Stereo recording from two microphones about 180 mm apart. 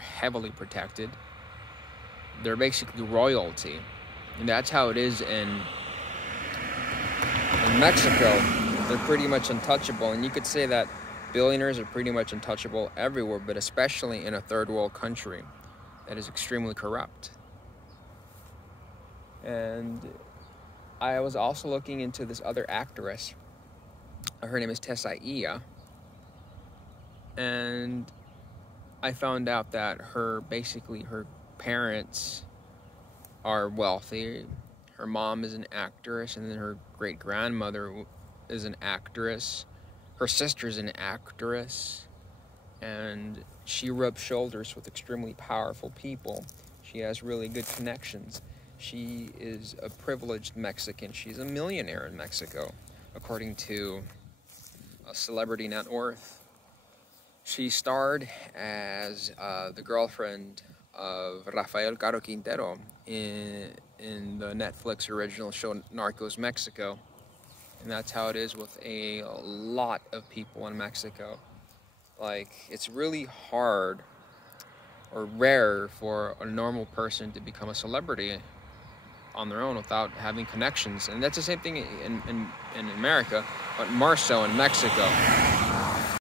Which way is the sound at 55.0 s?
5° right (ahead or behind).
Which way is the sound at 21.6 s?
5° left (ahead or behind).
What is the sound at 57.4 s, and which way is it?
Speech, 10° right (ahead or behind).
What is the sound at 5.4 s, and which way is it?
Vehicle, 30° right (ahead or behind).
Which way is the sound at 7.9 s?
55° right (ahead or behind).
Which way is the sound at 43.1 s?
5° right (ahead or behind).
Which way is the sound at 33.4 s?
Centre (ahead or behind).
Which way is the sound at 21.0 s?
5° left (ahead or behind).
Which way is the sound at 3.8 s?
25° right (ahead or behind).